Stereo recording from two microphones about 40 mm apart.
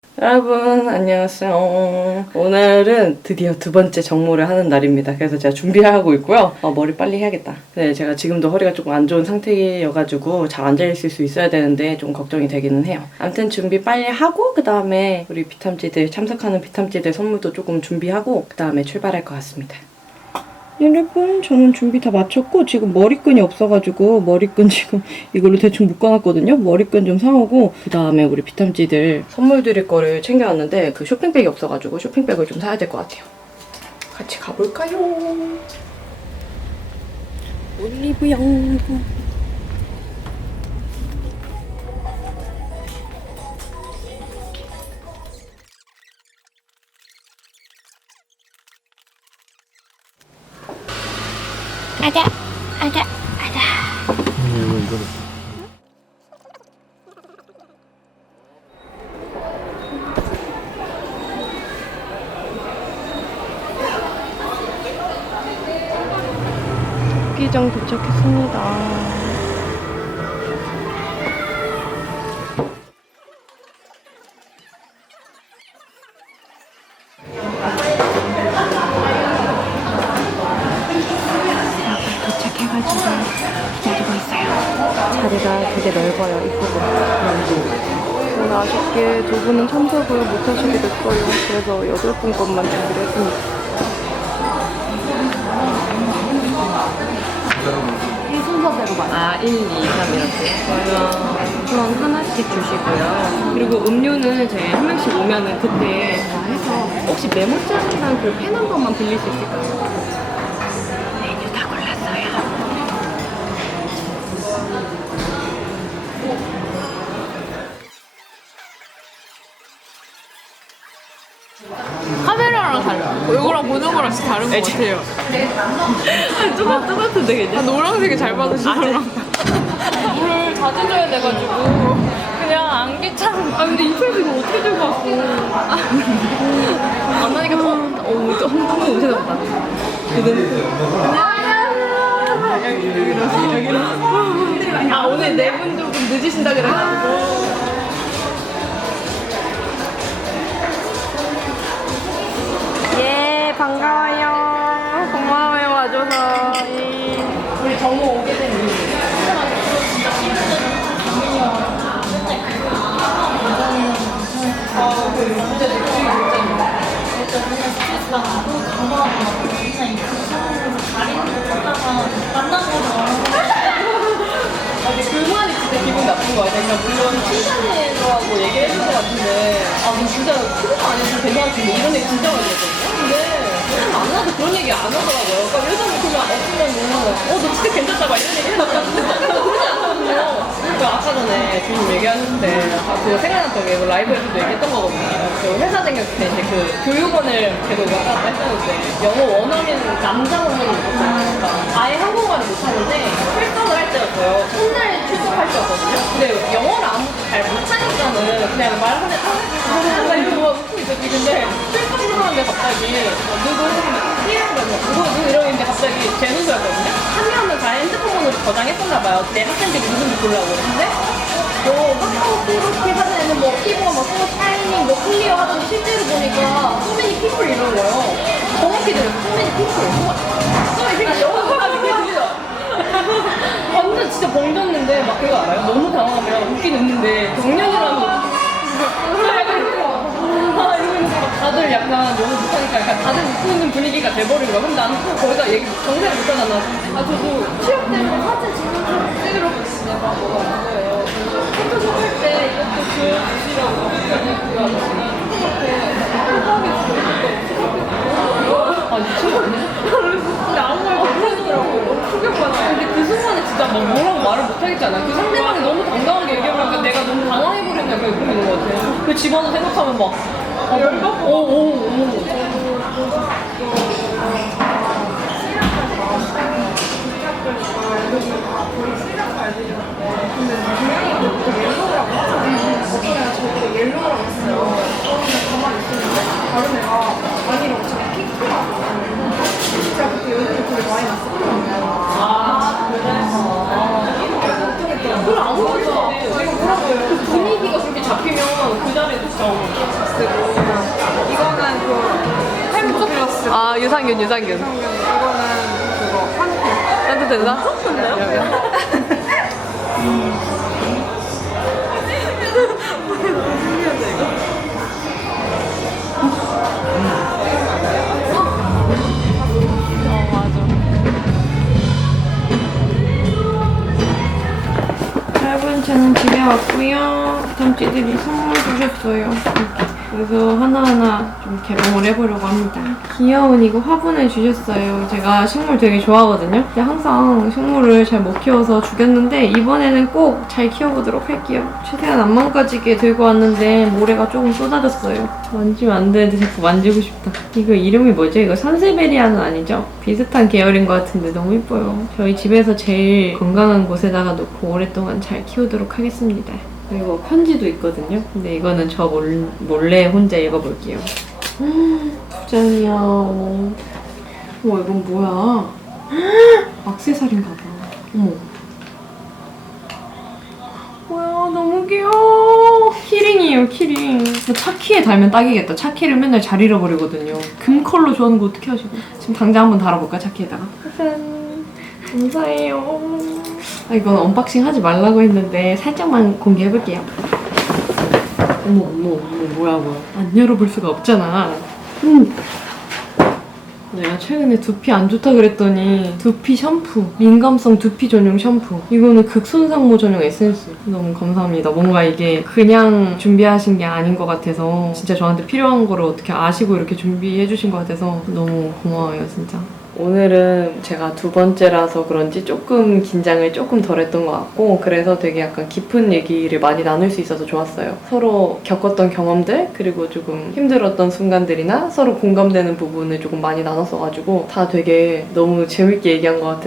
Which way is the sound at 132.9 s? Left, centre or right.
Right.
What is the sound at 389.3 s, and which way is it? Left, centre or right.
Speech, centre.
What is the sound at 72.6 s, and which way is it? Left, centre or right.
Music, centre.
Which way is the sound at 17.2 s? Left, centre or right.
Centre.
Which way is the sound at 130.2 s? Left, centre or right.
Right.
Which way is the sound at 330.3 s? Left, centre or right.
Centre.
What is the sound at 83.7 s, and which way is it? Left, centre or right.
Music, centre.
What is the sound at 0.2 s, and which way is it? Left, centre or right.
Speech, centre.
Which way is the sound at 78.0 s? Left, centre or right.
Centre.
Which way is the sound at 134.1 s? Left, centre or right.
Left.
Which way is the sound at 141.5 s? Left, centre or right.
Right.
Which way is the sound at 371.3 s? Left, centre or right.
Centre.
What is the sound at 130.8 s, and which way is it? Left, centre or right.
Speech, right.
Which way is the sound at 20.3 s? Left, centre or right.
Centre.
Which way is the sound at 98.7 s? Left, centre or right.
Right.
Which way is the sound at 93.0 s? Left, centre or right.
Left.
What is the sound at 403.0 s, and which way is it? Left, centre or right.
Speech, centre.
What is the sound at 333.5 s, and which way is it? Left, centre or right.
A woman's voice, centre.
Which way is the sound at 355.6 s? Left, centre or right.
Centre.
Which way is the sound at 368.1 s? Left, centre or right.
Centre.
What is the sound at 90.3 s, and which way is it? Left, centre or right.
Speech, centre.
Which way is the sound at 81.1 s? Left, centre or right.
Right.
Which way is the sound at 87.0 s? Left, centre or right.
Centre.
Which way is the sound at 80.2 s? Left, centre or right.
Centre.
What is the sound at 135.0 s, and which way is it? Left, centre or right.
Speech, centre.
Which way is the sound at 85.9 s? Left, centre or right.
Centre.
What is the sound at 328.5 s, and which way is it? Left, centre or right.
Drawer open or close, centre.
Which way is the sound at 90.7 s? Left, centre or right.
Centre.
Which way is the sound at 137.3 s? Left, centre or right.
Centre.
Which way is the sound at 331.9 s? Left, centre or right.
Centre.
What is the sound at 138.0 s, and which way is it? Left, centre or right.
Chatter, centre.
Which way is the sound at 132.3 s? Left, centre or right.
Right.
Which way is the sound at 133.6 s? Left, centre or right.
Left.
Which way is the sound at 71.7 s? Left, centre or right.
Right.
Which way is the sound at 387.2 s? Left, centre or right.
Right.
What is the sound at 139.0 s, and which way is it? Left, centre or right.
Speech, centre.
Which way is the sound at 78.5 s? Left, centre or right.
Centre.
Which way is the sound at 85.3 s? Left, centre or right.
Right.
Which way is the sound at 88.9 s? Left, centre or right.
Centre.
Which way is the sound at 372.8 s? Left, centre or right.
Centre.